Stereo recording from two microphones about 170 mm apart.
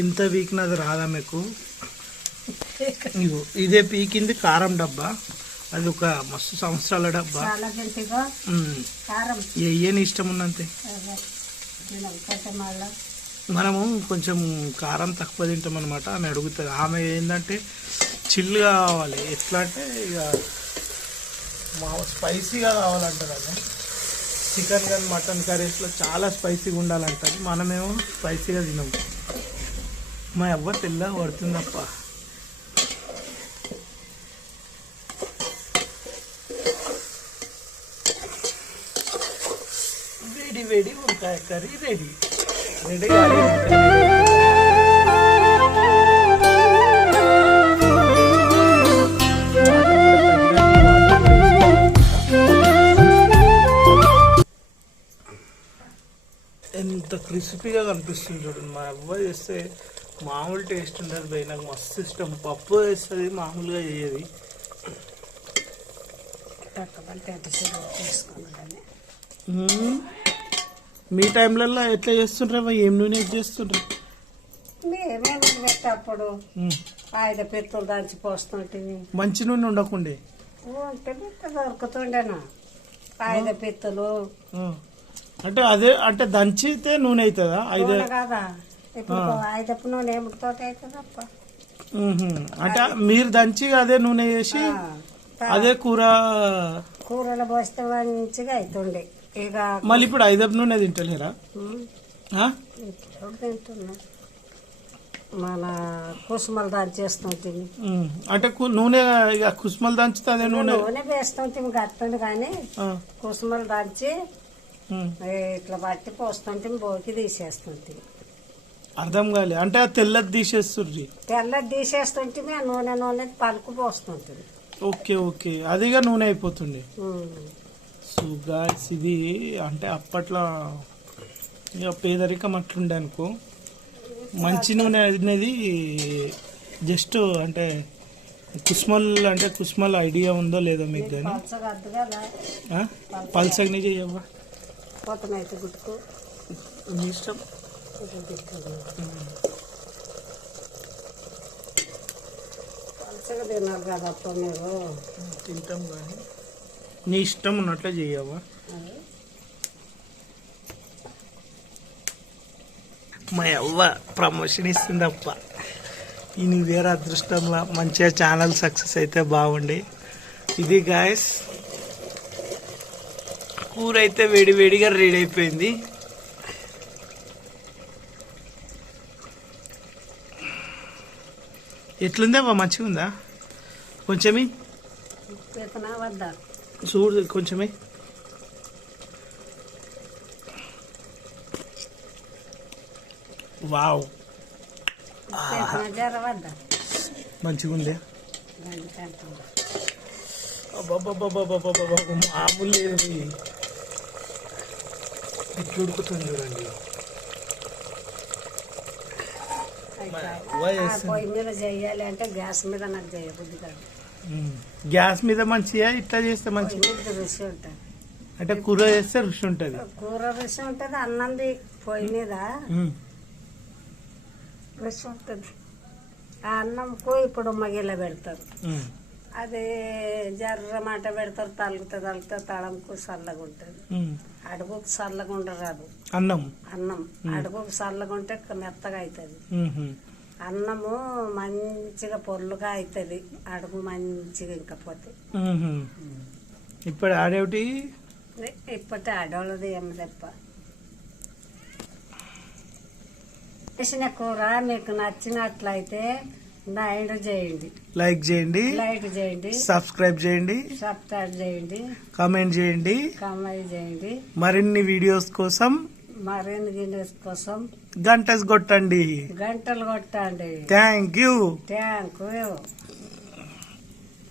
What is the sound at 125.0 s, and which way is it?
A man's voice, 30° right (ahead or behind).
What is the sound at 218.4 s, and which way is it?
Speech, 10° left (ahead or behind).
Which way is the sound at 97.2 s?
20° left (ahead or behind).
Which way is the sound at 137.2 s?
45° right (ahead or behind).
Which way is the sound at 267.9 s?
15° right (ahead or behind).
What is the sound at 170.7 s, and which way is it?
Speech, 10° right (ahead or behind).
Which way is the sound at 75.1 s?
20° left (ahead or behind).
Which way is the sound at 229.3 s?
Centre (ahead or behind).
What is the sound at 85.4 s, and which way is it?
Speech, 30° right (ahead or behind).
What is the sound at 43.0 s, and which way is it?
Music, centre (ahead or behind).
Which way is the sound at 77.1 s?
30° left (ahead or behind).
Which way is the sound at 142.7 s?
50° right (ahead or behind).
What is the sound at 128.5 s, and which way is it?
A man's voice, 35° right (ahead or behind).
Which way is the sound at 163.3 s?
15° right (ahead or behind).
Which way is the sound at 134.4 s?
45° right (ahead or behind).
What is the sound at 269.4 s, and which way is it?
A man's voice, 5° right (ahead or behind).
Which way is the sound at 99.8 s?
30° right (ahead or behind).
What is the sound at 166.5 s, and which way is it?
Speech, 20° left (ahead or behind).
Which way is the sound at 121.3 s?
10° left (ahead or behind).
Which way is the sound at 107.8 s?
30° right (ahead or behind).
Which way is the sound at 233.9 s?
5° left (ahead or behind).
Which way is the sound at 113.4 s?
10° left (ahead or behind).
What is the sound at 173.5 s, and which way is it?
Speech, 5° right (ahead or behind).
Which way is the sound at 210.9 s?
40° left (ahead or behind).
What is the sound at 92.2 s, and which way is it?
Speech, 20° right (ahead or behind).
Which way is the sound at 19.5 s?
15° left (ahead or behind).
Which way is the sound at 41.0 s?
5° right (ahead or behind).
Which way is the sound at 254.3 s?
15° right (ahead or behind).